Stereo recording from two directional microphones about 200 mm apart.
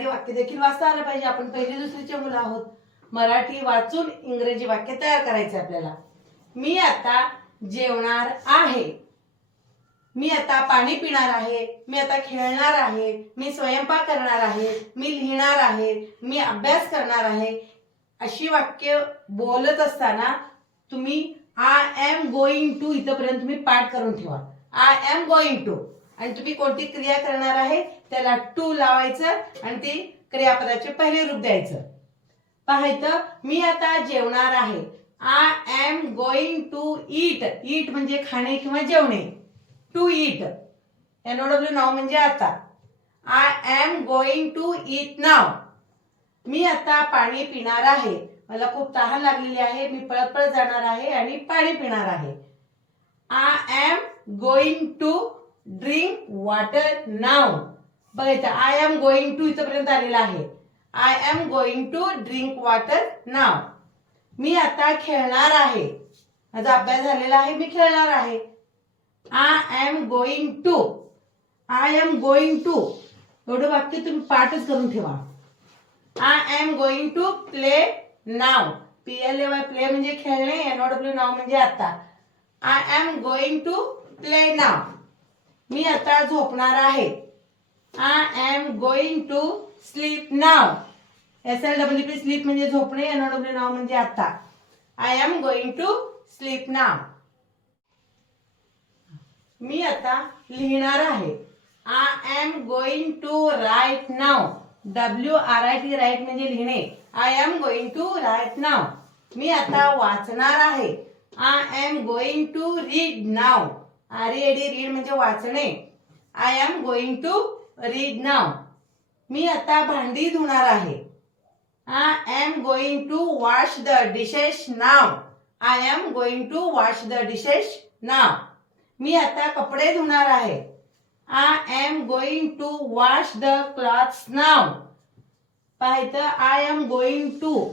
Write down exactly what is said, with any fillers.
वाक्य देखील वाचता आलं पाहिजे. आपण पहिली दुसरीचे मुलं आहोत. मराठी वाचून इंग्रजी वाक्य तयार करायचे आपल्याला. मी आता जेवणार आहे. मी आता पाणी पिणार आहे. मी आता खेळणार आहे. मी स्वयंपाक करणार आहे. मी लिहिणार आहे. मी अभ्यास करणार आहे. अशी वाक्य बोलत असताना तुम्ही आय एम गोइंग टू इथपर्यंत तुम्ही पाठ करून ठेवा. आय एम गोइंग टू आणि तुम्ही कोणती क्रिया करणार आहे त्याला टू लावायचं आणि ती क्रियापदाचे पहिले रूप द्यायचं. पाहायचं मी आता जेवणार आहे. I am going to eat. ईट म्हणजे खाणे किंवा जेवणे. To eat. एनओडब्ल्यू नाव म्हणजे आता. I am going to eat नाव. मी आता पाणी पिणार आहे. मला खूप तहान लागलेली आहे. मी पळत पळत जाणार आहे आणि पाणी पिणार आहे. I am going to drink water नाव. बघायचं आय एम गोइंग टू इथपर्यंत आलेला आहे. I am going to drink water नाव. मी आता खेळणार आहे. माझा अभ्यास झालेला आहे. मी खेळणार आहे. I am going to. I am going to एवढं वाक्य तुम्ही पाठच करून ठेवा. I am going to play now. P L A Y play म्हणजे खेळणे. एनओडब्ल्यू नाव म्हणजे आता. I am going to play नाव. मी आता झोपणार आहे. I am going to sleep now. S L W P sleep म्हणजे झोपणे. एनओडब्ल्यू नाव म्हणजे आता. I am going to sleep नाव. मी आता लिहिणार आहे. I am going to right now. W R I T right म्हणजे लिहिणे. I am going to right नाव. मी आता वाचणार आहे. I am going to read now. R A D read म्हणजे वाचणे. I am going to read नाव. मी आता भांडी धुणार आहे. I am going to wash the dishes now. I am going to wash the dishes नाव. मी आता कपडे धुणार आहे. I am going to wash the clothes नाव. पाहायचं आय एम गोइंग टू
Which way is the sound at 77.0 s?
15° left (ahead or behind).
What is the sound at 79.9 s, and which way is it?
A woman's voice, 15° left (ahead or behind).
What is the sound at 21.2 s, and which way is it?
A woman's voice, 15° left (ahead or behind).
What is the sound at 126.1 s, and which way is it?
A woman's voice, 15° left (ahead or behind).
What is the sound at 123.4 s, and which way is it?
A woman's voice, 15° left (ahead or behind).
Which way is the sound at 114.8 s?
15° left (ahead or behind).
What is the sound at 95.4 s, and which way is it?
A woman's voice, 15° left (ahead or behind).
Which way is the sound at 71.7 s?
15° left (ahead or behind).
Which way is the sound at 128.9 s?
15° left (ahead or behind).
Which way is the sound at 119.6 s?
15° left (ahead or behind).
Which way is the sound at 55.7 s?
15° left (ahead or behind).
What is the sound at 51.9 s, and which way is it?
A woman's voice, centre (ahead or behind).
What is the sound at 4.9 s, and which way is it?
A woman's voice, centre (ahead or behind).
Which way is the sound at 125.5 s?
15° left (ahead or behind).